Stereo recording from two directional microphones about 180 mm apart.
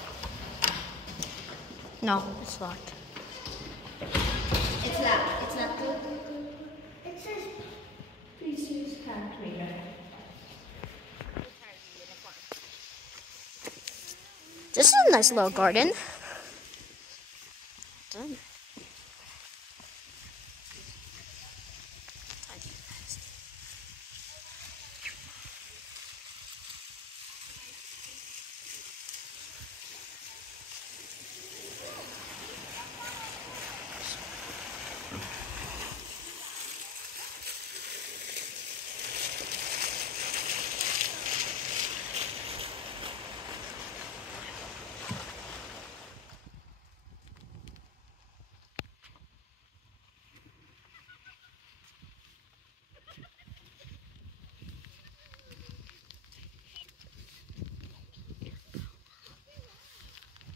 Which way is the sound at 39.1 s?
65° right (ahead or behind).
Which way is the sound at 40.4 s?
55° right (ahead or behind).